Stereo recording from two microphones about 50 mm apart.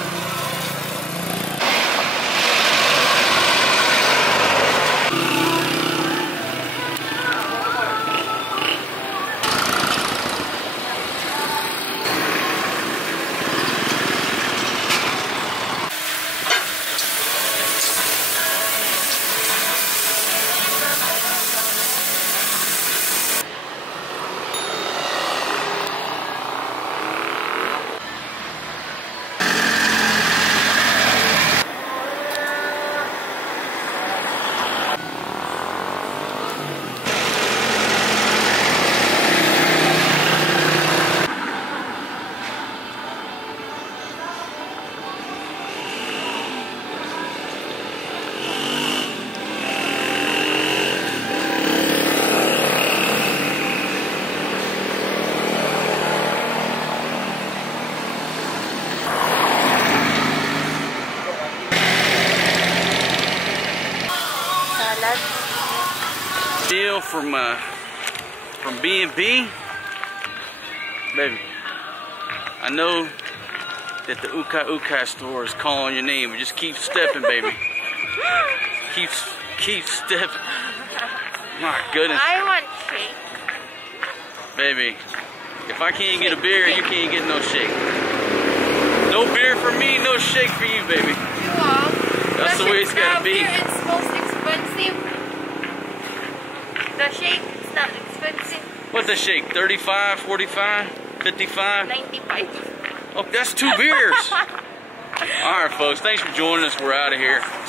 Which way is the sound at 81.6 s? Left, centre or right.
Centre.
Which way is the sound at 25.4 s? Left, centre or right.
Centre.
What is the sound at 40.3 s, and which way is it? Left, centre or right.
Vehicle, left.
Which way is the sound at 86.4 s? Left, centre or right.
Left.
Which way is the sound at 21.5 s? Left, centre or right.
Centre.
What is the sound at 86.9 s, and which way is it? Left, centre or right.
Vehicle, left.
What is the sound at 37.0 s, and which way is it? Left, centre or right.
Engine, centre.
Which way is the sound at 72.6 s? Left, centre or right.
Centre.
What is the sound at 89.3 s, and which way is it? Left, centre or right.
Speech, left.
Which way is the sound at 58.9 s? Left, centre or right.
Left.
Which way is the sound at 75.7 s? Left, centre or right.
Left.